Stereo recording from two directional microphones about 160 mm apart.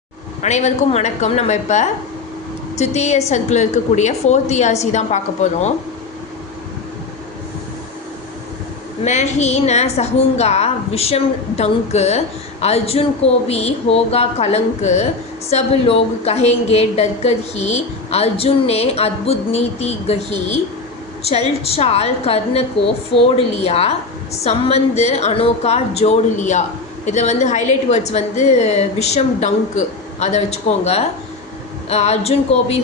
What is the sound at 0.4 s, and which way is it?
A woman's voice, 45° left (ahead or behind).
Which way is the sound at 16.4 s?
40° left (ahead or behind).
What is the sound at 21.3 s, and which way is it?
A woman's voice, 40° left (ahead or behind).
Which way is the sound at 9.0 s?
45° left (ahead or behind).